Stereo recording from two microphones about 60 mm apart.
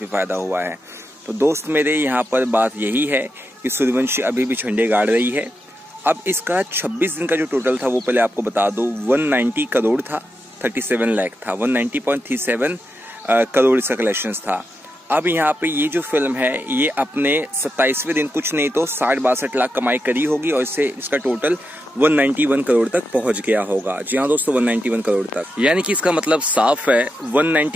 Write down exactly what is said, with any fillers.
फायदा हुआ है। तो दोस्त मेरे यहाँ पर बात यही है कि सूर्यवंशी अभी भी झंडे गाड़ रही है। अब इसका छब्बीस दिन का जो टोटल था वो पहले आपको बता दो, एक सौ नब्बे करोड़ था, सैंतीस लाख था, एक सौ नब्बे पॉइंट तीन सात करोड़ इसका कलेक्शंस था। अब यहाँ पे ये जो फिल्म है ये अपने सत्ताईसवें दिन कुछ नहीं तो साठ बासठ लाख कमाई करी होगी और इससे इसका टोटल एक सौ इक्यानवे करोड़ तक पहुंच गया होगा। जी हाँ दोस्तों, एक सौ इक्यानवे करोड़ तक, यानी कि इसका मतलब साफ है एक सौ नब्बे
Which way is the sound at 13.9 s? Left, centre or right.
Right.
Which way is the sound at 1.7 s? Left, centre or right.
Right.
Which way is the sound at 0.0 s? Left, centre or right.
Right.